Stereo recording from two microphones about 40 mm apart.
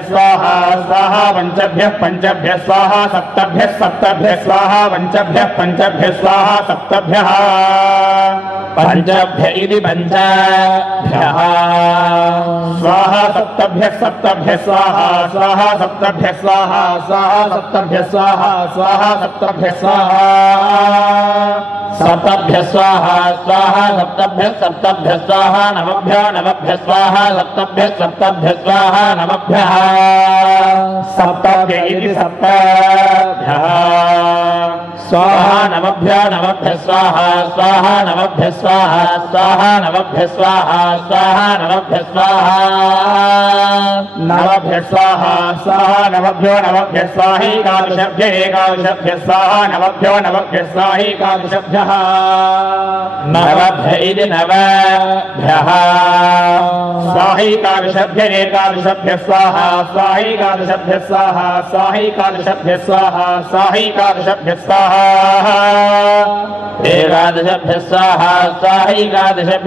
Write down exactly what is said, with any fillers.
स्वाहा स्वाहा पंचभ्यः पंचभ्यः स्वाहा सप्तभ्यः सप्तभ्यः स्वाहा पंचभ्यः पंचभ्यः स्वाहा सप्तभ्यः पंचभ्य इति पंचभ्यः स्वाहा सप्तभ्यः सप्तभ्यः स्वाहा स्वाहा सप्तभ्यः स्वाहा स्वाहा सप्तभ्यः स्वाहा स्वाहा सप्तभ्यः स्वाहा सप्तभ्यः स्वाहा स्वाहा सप्तभ्यः सप्तभ्यः स्वाहा नवभ्यः नवभ्यः स्वाहा सप्तभ्यः सप्तभ्यः स्वाहा नवभ्यः सप्तभ्य इति सप्तभ्यः स्वाहा नवभ्यः नवभ्यः स्वाहा स्वाहा नवभ्यः स्वाहा स्वाहा नवभ्यः स्वाहा स्वाहा नवभ्यः स्वाहा नवभ्यः स्वाहा स्वाहा नवभ्यो नवभ्यः स्वाहैकादशभ्य एकादशभ्यः स्वाहा नवभ्यो नवभ्यः स्वाहैकादशभ्यः नवभ्य इति नवभ्यः स्वाहैकादशभ्य एकादशभ्यः स्वाहा स्वाहैकादशभ्यः स्वाहा स्वाहैकादशभ्यः स्वाहा स्वाहैकादशभ्यः स्वाहा एकादशभ्यः स्वाहा स्वाहैकादशभ्यः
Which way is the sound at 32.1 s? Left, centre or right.
Left.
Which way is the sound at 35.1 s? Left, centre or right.
Left.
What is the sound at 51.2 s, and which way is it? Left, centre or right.
Mantra, left.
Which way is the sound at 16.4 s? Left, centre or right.
Centre.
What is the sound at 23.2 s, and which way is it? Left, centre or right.
A man's voice, left.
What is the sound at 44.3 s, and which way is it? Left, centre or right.
A man's voice, left.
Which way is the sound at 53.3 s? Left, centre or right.
Left.